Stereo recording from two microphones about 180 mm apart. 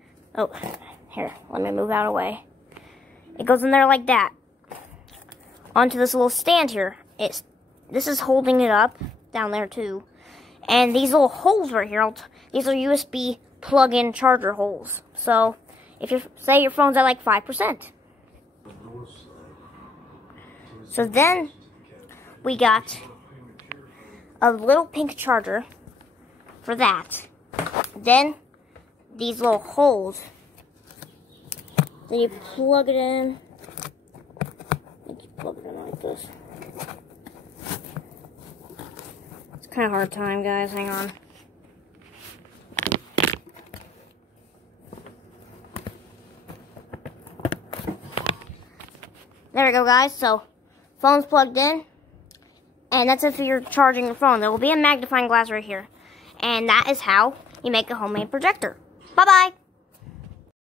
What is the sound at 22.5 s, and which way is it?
A woman's voice, centre (ahead or behind).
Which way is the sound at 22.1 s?
15° left (ahead or behind).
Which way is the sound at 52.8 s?
15° left (ahead or behind).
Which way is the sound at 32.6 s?
30° left (ahead or behind).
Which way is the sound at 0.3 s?
Centre (ahead or behind).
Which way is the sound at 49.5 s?
15° left (ahead or behind).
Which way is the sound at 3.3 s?
10° left (ahead or behind).